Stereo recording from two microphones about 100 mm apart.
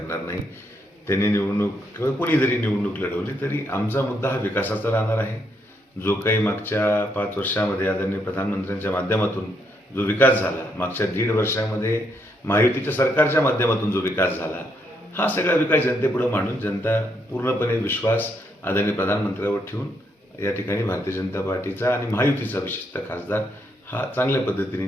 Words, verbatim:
नाही. त्यांनी निवडणूक किंवा कोणी जरी निवडणूक लढवली तरी आमचा मुद्दा हा विकासाचा राहणार आहे. जो काही मागच्या पाच वर्षामध्ये आदरणीय प्रधानमंत्र्यांच्या माध्यमातून जो विकास झाला, मागच्या दीड वर्षामध्ये महायुतीच्या सरकारच्या माध्यमातून जो विकास झाला, हा सगळा विकास जनतेपुढे मांडून जनता पूर्णपणे विश्वास आदरणीय प्रधानमंत्र्यावर ठेवून या ठिकाणी भारतीय जनता पार्टीचा आणि महायुतीचा विशेषतः खासदार हा चांगल्या पद्धतीने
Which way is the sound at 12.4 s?
20° left (ahead or behind).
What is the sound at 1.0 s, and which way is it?
A man's voice, 25° left (ahead or behind).